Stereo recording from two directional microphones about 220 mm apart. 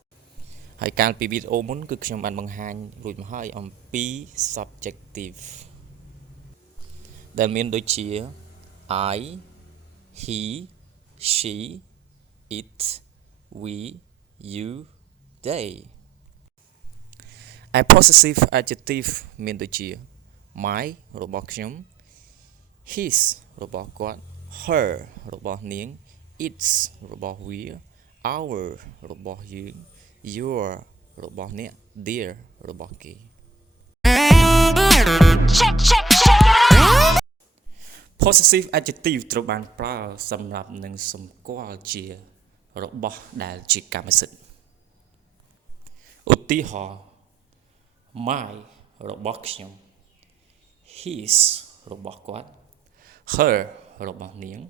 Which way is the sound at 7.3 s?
35° right (ahead or behind).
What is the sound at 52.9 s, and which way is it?
Speech, 40° right (ahead or behind).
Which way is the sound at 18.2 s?
45° right (ahead or behind).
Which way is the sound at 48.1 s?
30° right (ahead or behind).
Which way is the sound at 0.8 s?
40° right (ahead or behind).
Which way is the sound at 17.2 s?
50° right (ahead or behind).